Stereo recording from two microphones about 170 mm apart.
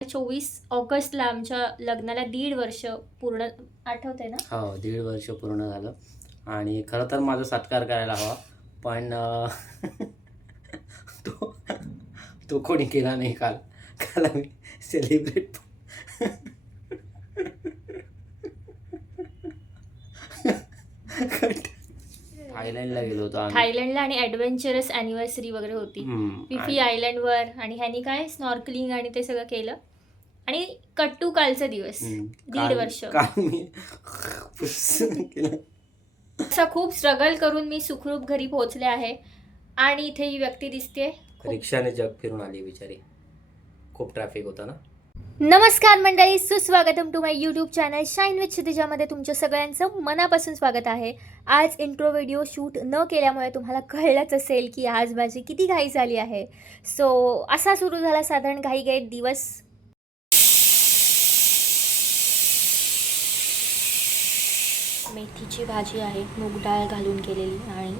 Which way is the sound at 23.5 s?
Centre (ahead or behind).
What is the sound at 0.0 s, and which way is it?
Speech, centre (ahead or behind).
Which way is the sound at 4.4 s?
20° left (ahead or behind).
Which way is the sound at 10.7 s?
15° left (ahead or behind).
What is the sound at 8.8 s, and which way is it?
Speech, 15° left (ahead or behind).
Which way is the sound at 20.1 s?
20° left (ahead or behind).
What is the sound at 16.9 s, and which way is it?
Laughter, 20° left (ahead or behind).